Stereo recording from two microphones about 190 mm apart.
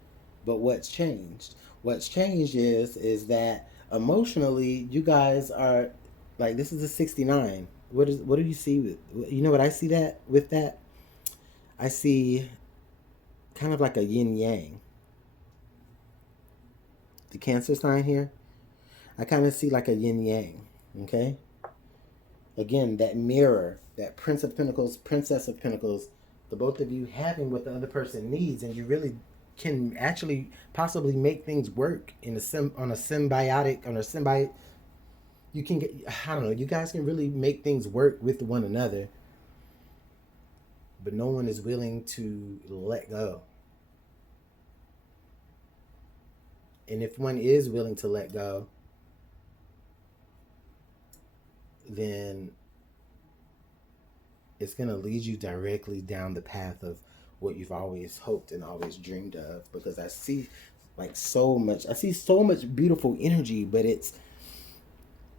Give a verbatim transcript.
But what's changed? What's changed is is that emotionally, you guys are like, this is a sixty-nine. What is what do you see with, you know what I see that with that? I see kind of like a yin yang. The Cancer sign here, I kind of see like a yin yang. Okay. Again, that mirror, that Prince of Pentacles, Princess of Pentacles, the both of you having what the other person needs, and you really can actually possibly make things work in a sim on a symbiotic on a symbiote. You can get, I don't know, you guys can really make things work with one another, but no one is willing to let go. And if one is willing to let go, then it's going to lead you directly down the path of what you've always hoped and always dreamed of. Because I see like so much, I see so much beautiful energy, but it's,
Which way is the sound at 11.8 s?
45° left (ahead or behind).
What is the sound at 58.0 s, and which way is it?
Speech, 10° left (ahead or behind).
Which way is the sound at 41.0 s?
10° right (ahead or behind).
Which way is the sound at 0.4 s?
55° left (ahead or behind).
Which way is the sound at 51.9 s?
10° right (ahead or behind).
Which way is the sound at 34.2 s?
15° right (ahead or behind).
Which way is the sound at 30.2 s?
10° right (ahead or behind).